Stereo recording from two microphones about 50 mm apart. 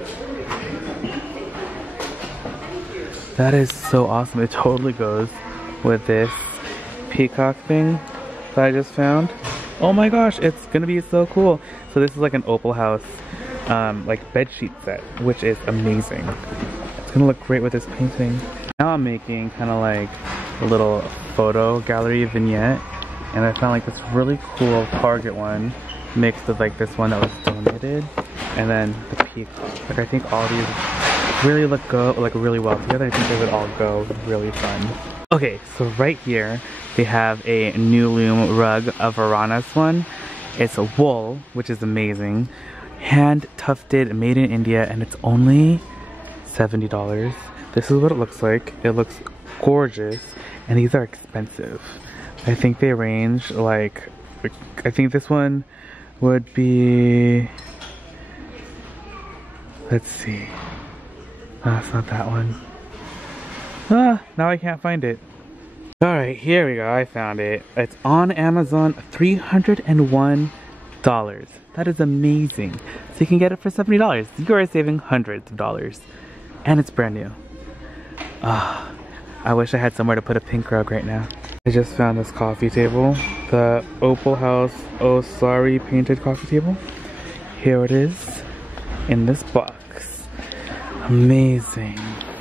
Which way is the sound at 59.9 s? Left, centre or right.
Right.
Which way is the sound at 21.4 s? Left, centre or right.
Right.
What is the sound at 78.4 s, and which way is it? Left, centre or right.
Speech, centre.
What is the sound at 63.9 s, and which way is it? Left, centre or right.
Speech, right.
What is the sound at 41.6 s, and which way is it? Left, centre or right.
Speech, centre.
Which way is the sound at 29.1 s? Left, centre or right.
Right.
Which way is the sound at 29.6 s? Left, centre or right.
Right.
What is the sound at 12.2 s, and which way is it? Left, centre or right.
Speech, centre.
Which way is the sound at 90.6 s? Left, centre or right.
Right.